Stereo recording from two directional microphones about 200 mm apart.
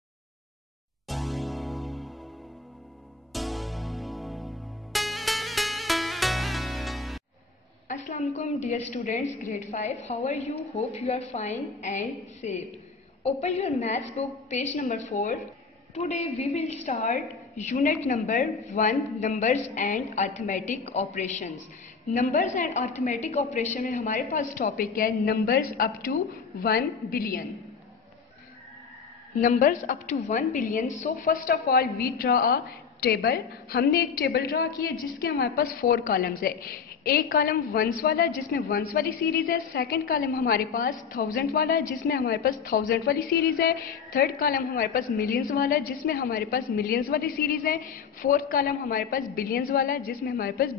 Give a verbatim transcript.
Assalamualaikum dear students, grade five. How are you? Hope you are fine and safe. Open your maths book, page number four. Today we will start unit number one, numbers and arithmetic operations. Numbers and arithmetic operation में हमारे पास topic है numbers up to one billion. Numbers up to one billion. So first of all we draw a table. हमने एक table draw की है जिसके हमारे पास four columns है. एक कॉलम वंस वाला जिसमें वंस वाली सीरीज है, सेकंड कॉलम हमारे पास थाउजेंड वाला जिसमें हमारे पास थाउजेंड वाली सीरीज है, थर्ड कॉलम हमारे पास मिलियंस वाला जिसमें हमारे पास मिलियंस वाली सीरीज है, फोर्थ कॉलम हमारे पास बिलियंस वाला जिसमें हमारे पास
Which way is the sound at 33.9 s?
50° left (ahead or behind).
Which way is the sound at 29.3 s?
40° left (ahead or behind).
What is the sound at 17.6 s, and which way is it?
A woman's voice, 40° left (ahead or behind).